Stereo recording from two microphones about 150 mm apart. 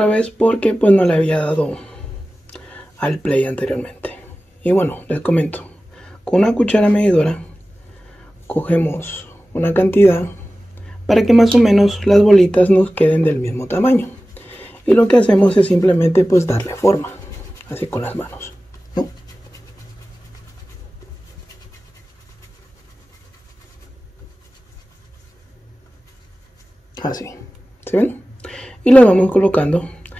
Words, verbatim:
otra vez porque pues no le había dado al play anteriormente. Y bueno, les comento, con una cuchara medidora cogemos una cantidad para que más o menos las bolitas nos queden del mismo tamaño, y lo que hacemos es simplemente pues darle forma, así con las manos, ¿no? Así, ¿se ven? Y las vamos colocando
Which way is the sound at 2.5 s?
5° left (ahead or behind).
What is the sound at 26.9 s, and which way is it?
Speech, 25° left (ahead or behind).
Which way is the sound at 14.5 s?
10° left (ahead or behind).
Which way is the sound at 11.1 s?
Centre (ahead or behind).